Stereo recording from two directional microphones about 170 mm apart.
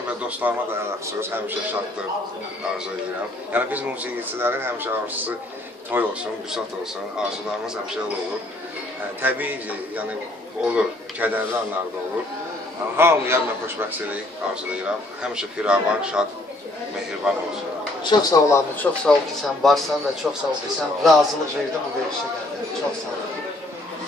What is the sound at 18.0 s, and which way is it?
A man's voice, 25° left (ahead or behind).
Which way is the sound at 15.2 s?
5° right (ahead or behind).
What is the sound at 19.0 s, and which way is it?
A man's voice, centre (ahead or behind).